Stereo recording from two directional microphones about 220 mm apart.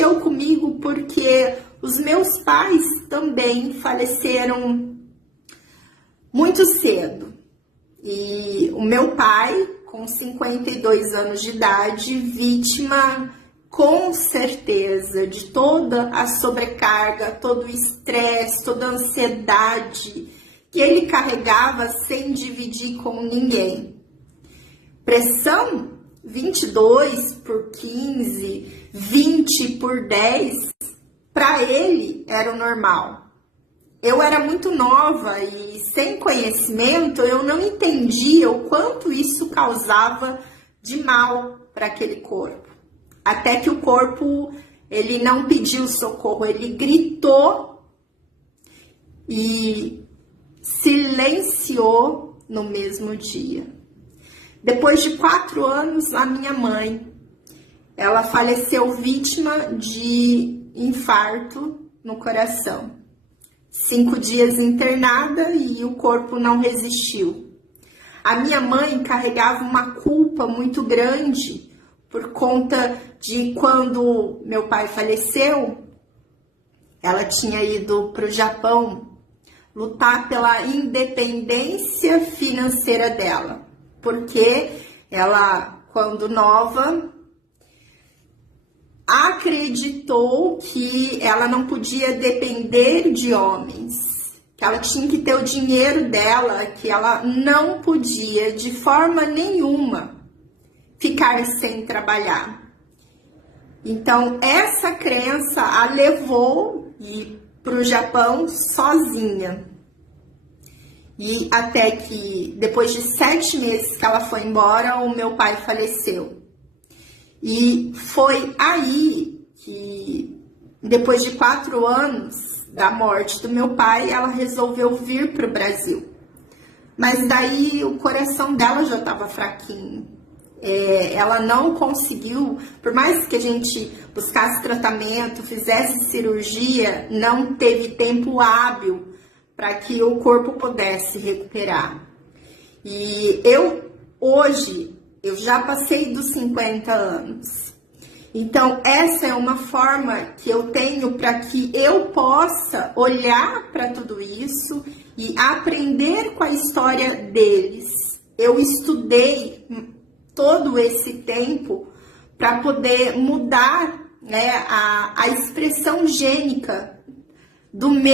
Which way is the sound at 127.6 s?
15° right (ahead or behind).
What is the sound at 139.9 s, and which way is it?
A woman's voice, 15° right (ahead or behind).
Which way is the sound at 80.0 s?
15° right (ahead or behind).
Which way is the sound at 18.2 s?
60° right (ahead or behind).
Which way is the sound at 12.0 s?
15° right (ahead or behind).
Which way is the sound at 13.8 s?
15° right (ahead or behind).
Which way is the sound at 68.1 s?
60° right (ahead or behind).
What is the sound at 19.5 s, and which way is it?
A woman's voice, 15° right (ahead or behind).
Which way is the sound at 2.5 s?
15° right (ahead or behind).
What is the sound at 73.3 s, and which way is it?
A woman's voice, 15° right (ahead or behind).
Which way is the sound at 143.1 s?
15° right (ahead or behind).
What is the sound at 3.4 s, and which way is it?
A woman's voice, 60° right (ahead or behind).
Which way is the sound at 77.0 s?
15° right (ahead or behind).